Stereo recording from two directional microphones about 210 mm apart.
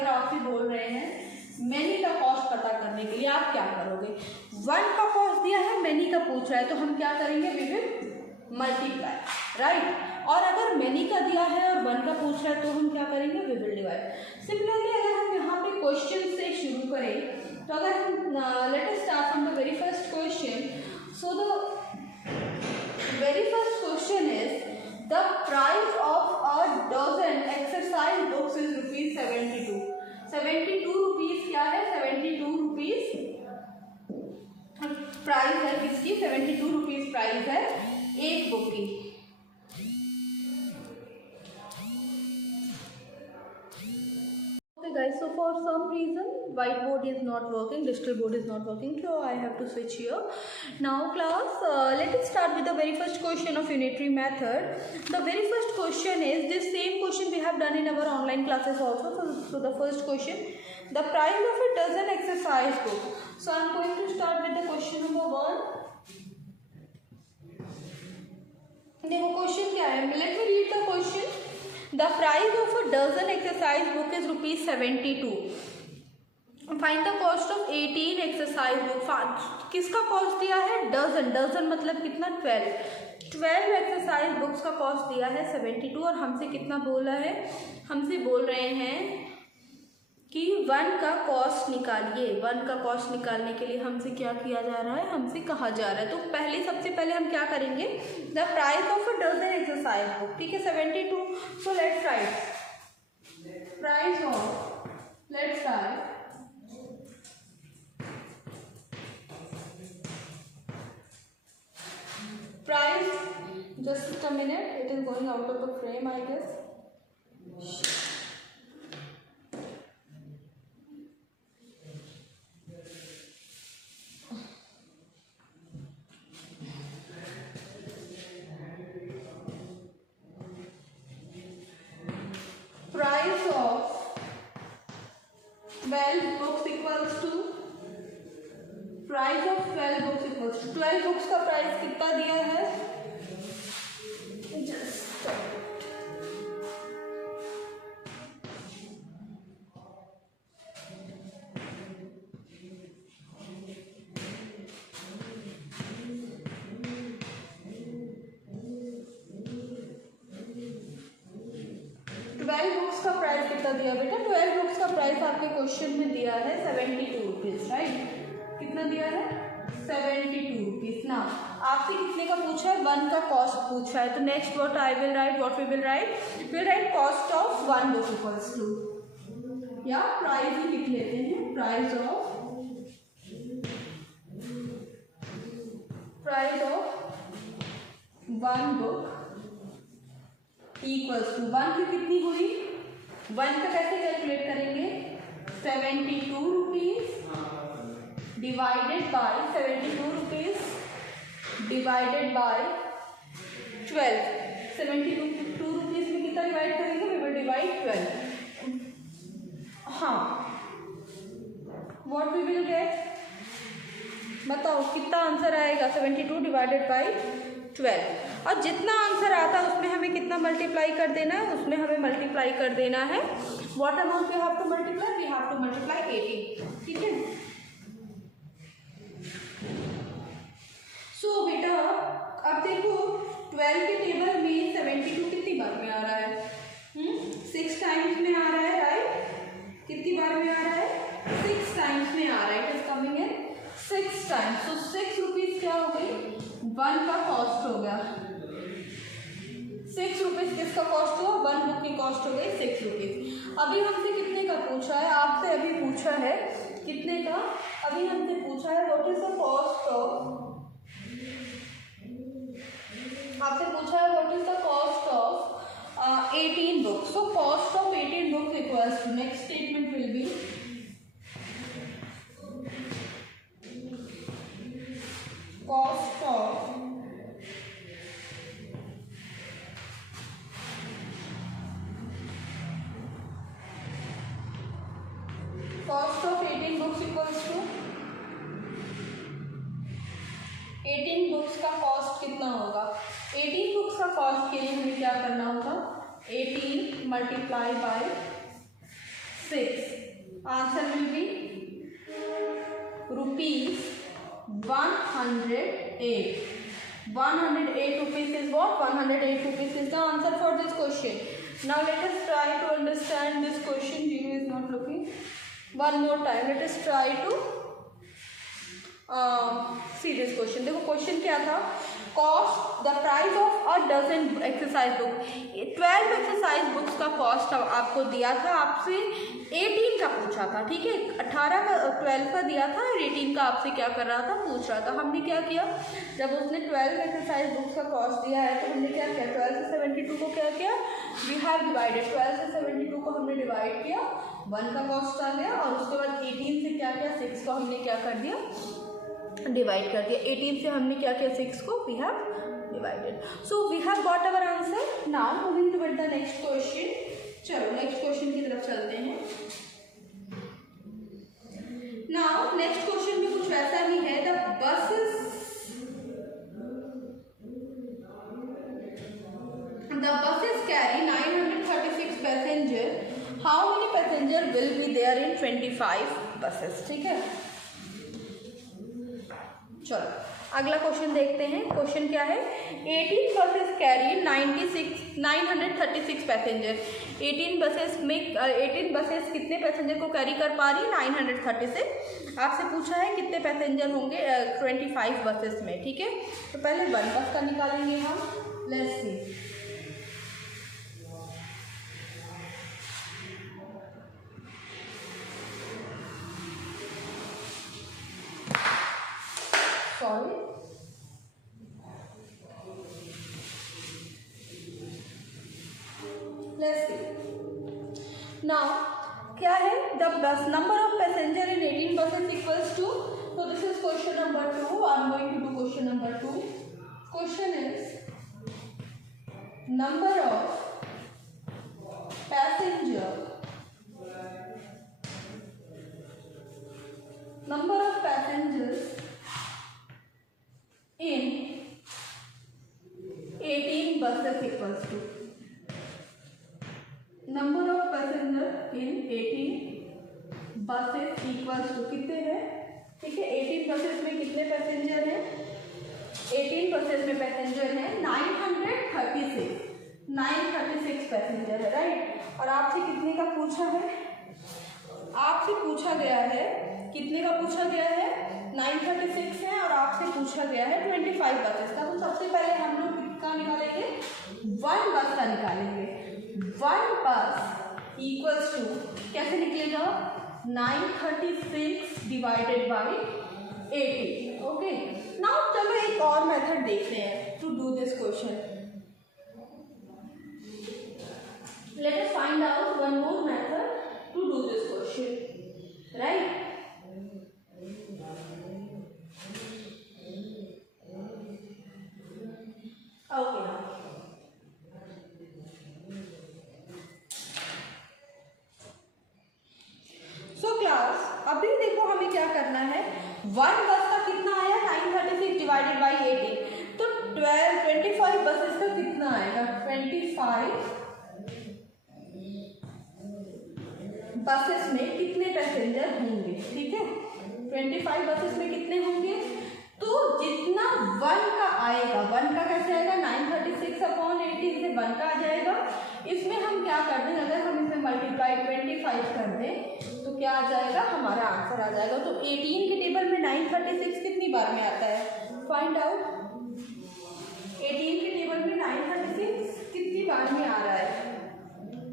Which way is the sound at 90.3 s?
Centre (ahead or behind).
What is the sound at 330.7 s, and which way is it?
A woman's voice, centre (ahead or behind).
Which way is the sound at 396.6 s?
15° right (ahead or behind).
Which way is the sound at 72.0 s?
5° right (ahead or behind).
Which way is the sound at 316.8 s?
15° right (ahead or behind).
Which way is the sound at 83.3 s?
Centre (ahead or behind).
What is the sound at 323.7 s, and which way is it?
A woman's voice, centre (ahead or behind).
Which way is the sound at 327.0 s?
Centre (ahead or behind).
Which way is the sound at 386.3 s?
Centre (ahead or behind).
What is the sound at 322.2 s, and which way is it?
Speech, 20° right (ahead or behind).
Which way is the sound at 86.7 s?
Centre (ahead or behind).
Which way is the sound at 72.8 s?
5° left (ahead or behind).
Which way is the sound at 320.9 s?
10° right (ahead or behind).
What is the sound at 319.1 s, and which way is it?
Speech, 20° right (ahead or behind).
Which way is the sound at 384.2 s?
5° right (ahead or behind).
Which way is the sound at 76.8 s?
Centre (ahead or behind).